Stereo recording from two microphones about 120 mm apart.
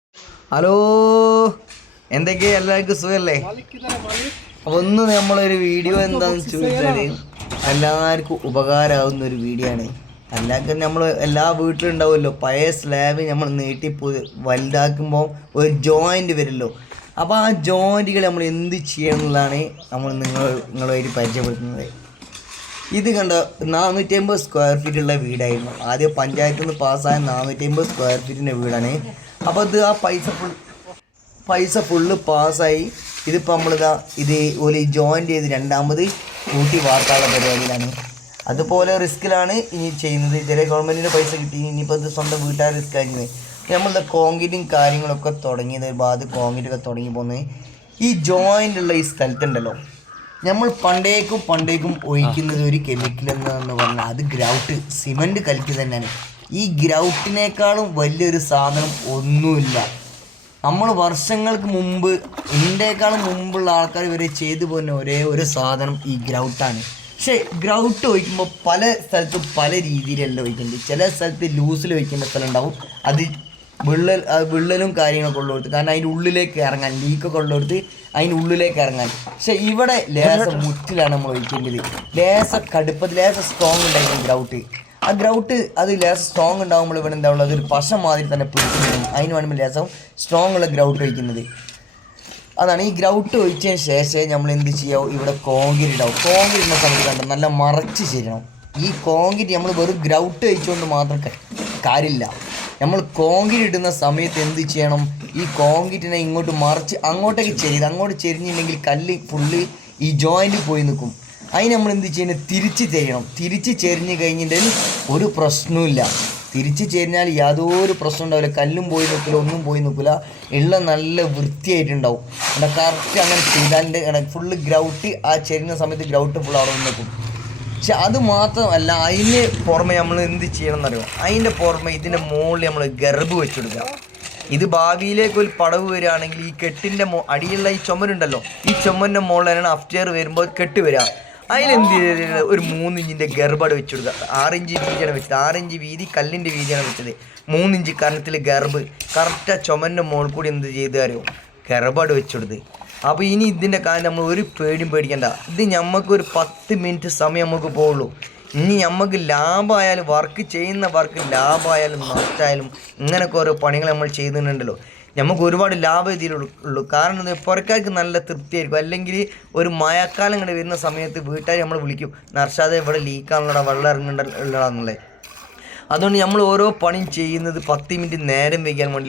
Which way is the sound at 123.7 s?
20° left (ahead or behind).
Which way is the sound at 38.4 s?
25° left (ahead or behind).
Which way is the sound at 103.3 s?
20° left (ahead or behind).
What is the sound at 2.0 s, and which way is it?
Speech, 35° left (ahead or behind).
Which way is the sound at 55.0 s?
20° left (ahead or behind).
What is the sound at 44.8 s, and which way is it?
Speech, 30° left (ahead or behind).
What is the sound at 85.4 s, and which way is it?
Speech, 15° left (ahead or behind).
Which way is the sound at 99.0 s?
25° left (ahead or behind).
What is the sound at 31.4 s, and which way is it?
Speech, 25° left (ahead or behind).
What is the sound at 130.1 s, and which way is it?
Speech, 20° left (ahead or behind).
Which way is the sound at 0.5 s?
40° left (ahead or behind).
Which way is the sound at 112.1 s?
30° left (ahead or behind).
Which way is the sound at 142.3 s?
45° left (ahead or behind).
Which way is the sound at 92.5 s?
25° left (ahead or behind).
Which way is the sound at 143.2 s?
15° left (ahead or behind).